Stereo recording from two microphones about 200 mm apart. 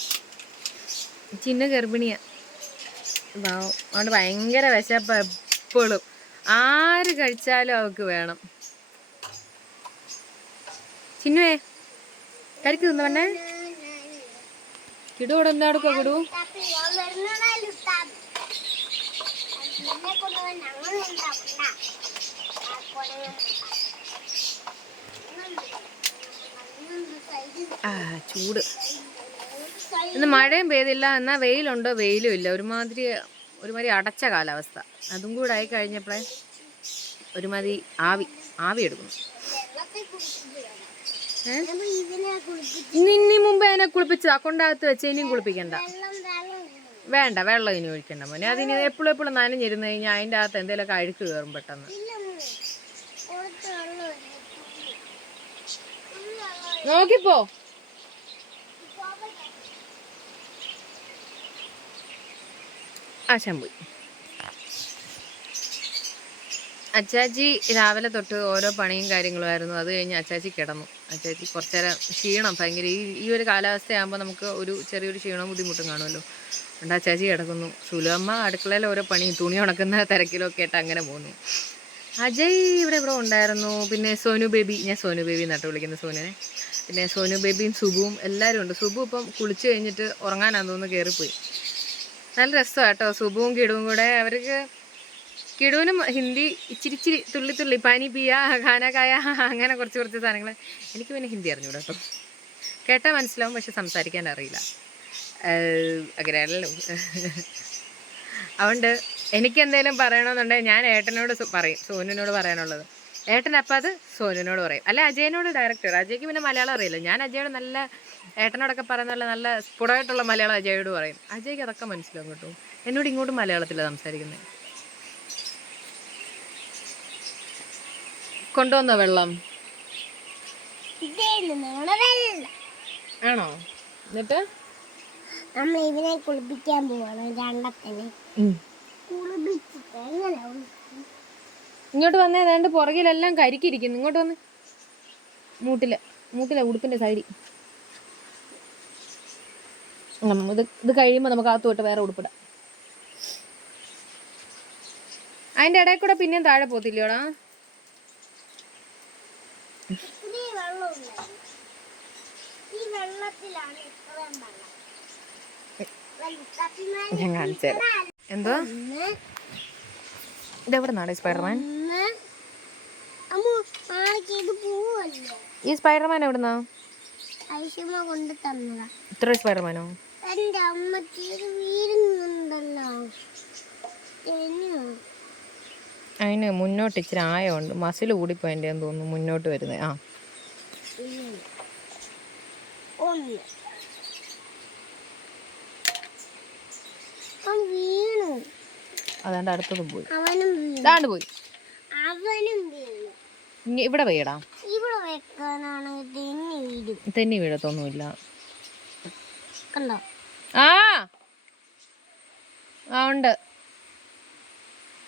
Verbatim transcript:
ചിന്ന ഗർഭിണിയാ. പാവം. അതുകൊണ്ട് ഭയങ്കര വിശപ്പ് എപ്പോഴും. ആര് കഴിച്ചാലും അവൾക്ക് വേണം. ചിന്നുവേ കരിക്ക് തിന്നു വേണ്ടേ? കിടു ഇവിടെ എന്താ എടുക്കുക? കിടു ആ ചൂട്. ഇന്ന് മഴയും പെയ്തില്ല, എന്നാൽ വെയിലുണ്ടോ വെയിലും ഇല്ല. ഒരുമാതിരി ഒരുമാതിരി അടച്ച കാലാവസ്ഥ. അതും കൂടെ ആയി കഴിഞ്ഞപ്പോഴേ ഒരുമാതിരി ആവി ആവി എടുക്കുന്നു. ഇനി മുമ്പ് അതിനെ കുളിപ്പിച്ച് കൊണ്ടകത്ത് വെച്ച് ഇനിയും കുളിപ്പിക്കണ്ട. വേണ്ട, വെള്ളം ഇനി ഒഴിക്കണ്ട മോനെ. അതിന് എപ്പോഴും എപ്പോഴും നനഞ്ഞിരുന്ന് കഴിഞ്ഞാൽ അതിൻ്റെ അകത്ത് എന്തെങ്കിലുമൊക്കെ അഴുക്ക് കയറും പെട്ടെന്ന്. നോക്കിപ്പോ ആശാൻ പോയി. അച്ചാച്ചി രാവിലെ തൊട്ട് ഓരോ പണിയും കാര്യങ്ങളുമായിരുന്നു. അത് കഴിഞ്ഞ് അച്ചാച്ചി കിടന്നു. അച്ചാച്ചി കുറച്ചു നേരം ക്ഷീണം ഭയങ്കര. ഈ ഈ ഒരു കാലാവസ്ഥയാകുമ്പോൾ നമുക്ക് ഒരു ചെറിയൊരു ക്ഷീണവും ബുദ്ധിമുട്ടും കാണുമല്ലോ. അതുകൊണ്ട് അച്ചാച്ചി കിടക്കുന്നു. സുലമ്മ അടുക്കളയിൽ ഓരോ പണി തുണി ഉണക്കുന്ന തിരക്കിലൊക്കെ ആയിട്ട് അങ്ങനെ പോകുന്നു. അജയ് ഇവിടെ ഇവിടെ ഉണ്ടായിരുന്നു. പിന്നെ സോനു ബേബി, ഞാൻ സോനു ബേബി നട്ട് വിളിക്കുന്നത് സോനുവിനെ. പിന്നെ സോനു ബേബിയും സുബുവും എല്ലാവരും ഉണ്ട്. സുബു ഇപ്പം കുളിച്ച് കഴിഞ്ഞിട്ട് ഉറങ്ങാനാന്ന് തോന്നുന്നു കയറിപ്പോയി. നല്ല രസമാണ് കേട്ടോ സുബുവും കിടുവും കൂടെ. അവർക്ക് കിടുവിനും ഹിന്ദി ഇച്ചിരി ഇച്ചിരി തുള്ളി തുള്ളി പാനി പിയ ഖാനക്കായ അങ്ങനെ കുറച്ച് കുറച്ച് സാധനങ്ങൾ. എനിക്ക് പിന്നെ ഹിന്ദി അറിഞ്ഞൂടാ കേട്ടോ. കേട്ടാൽ മനസ്സിലാവും, പക്ഷെ സംസാരിക്കാൻ അറിയില്ല. അങ്ങനെയല്ലോ. അതുകൊണ്ട് എനിക്ക് എന്തെങ്കിലും പറയണമെന്നുണ്ടെങ്കിൽ ഞാൻ ഏട്ടനോട് പറയും, സോനുവിനോട് പറയാനുള്ളത്. ഏട്ടൻ അപ്പം അത് സോനുവിനോട് പറയും. അല്ല അജയനോട് ഡയറക്റ്റ്. അജയ്ക്ക് പിന്നെ മലയാളം അറിയില്ല. ഞാൻ അജയോട് നല്ല ഏട്ടനോടൊക്കെ പറയുന്ന നല്ല സ്ഫുടമായിട്ടുള്ള മലയാളം അജയോട് പറയും. അജയ്ക്ക് അതൊക്കെ മനസ്സിലാവും കേട്ടോ. എന്നോട് ഇങ്ങോട്ടും മലയാളത്തിലാണ് സംസാരിക്കുന്നത്. കൊണ്ടുവന്നോ വെള്ളം? ആണോ? എന്നിട്ട് നമ്മൾ ഇവനെ കുളിപ്പിക്കാൻ പോവാണ്. രണ്ടത്തിന് ഇങ്ങോട്ട് വന്നേ. ഏതാണ്ട് പുറകിലെല്ലാം കരിക്കിരിക്കുന്നു. ഇങ്ങോട്ട് വന്ന് മൂട്ടില് മൂട്ടിലെ ഉടുപ്പിന്റെ സൈഡിൽ. ഇത് ഇത് കഴിയുമ്പോൾ നമുക്ക് അകത്ത് തൊട്ട് വേറെ ഉടുപ്പിടാം. അതിന്റെ ഇടയിൽ കൂടെ പിന്നെയും താഴെ പോത്തില്ലോടാ. ഞാൻ കാണിച്ചു തരാം. എന്തോ ഇതെവിടെ നിന്നാണ് സ്പൈഡർമാൻ? ഈ സ്പൈഡർമാൻ എവിടുന്നാ? ഇത്ര സ്പൈഡർമാനോ? അതിന് മുന്നോട്ട് ഇച്ചിരി ആയമുണ്ട്. മസിൽ കൂടിപ്പോയതിൻ്റെ എന്ന് തോന്നുന്നു മുന്നോട്ട് വരുന്നത്. ആ അതാണ്ട് അടുത്തതും പോയി. ദാണ്ട് പോയി. ഇവിടെ വീടാ? തെന്നി വീഴത്തൊന്നുമില്ല. ആ ഉണ്ട്.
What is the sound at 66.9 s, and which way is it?
Speech, 10° left (ahead or behind).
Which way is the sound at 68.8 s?
10° left (ahead or behind).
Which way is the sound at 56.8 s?
40° right (ahead or behind).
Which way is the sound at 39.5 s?
10° left (ahead or behind).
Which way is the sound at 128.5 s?
10° right (ahead or behind).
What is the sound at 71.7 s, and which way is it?
Speech, 5° left (ahead or behind).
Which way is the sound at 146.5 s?
40° right (ahead or behind).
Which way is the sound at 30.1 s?
5° left (ahead or behind).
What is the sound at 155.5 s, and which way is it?
A woman's voice, 40° right (ahead or behind).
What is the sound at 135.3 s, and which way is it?
A child's voice, 10° left (ahead or behind).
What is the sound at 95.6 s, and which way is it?
Speech, 10° left (ahead or behind).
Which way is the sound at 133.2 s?
35° right (ahead or behind).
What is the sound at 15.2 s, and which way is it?
Speech, 35° right (ahead or behind).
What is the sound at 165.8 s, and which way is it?
A woman's voice, 40° right (ahead or behind).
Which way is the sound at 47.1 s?
10° left (ahead or behind).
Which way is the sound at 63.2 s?
10° left (ahead or behind).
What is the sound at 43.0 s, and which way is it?
Speech, 20° left (ahead or behind).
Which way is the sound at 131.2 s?
5° left (ahead or behind).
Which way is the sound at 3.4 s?
5° left (ahead or behind).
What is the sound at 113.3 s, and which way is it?
Speech, 10° left (ahead or behind).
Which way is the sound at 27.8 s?
5° left (ahead or behind).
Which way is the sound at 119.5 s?
5° left (ahead or behind).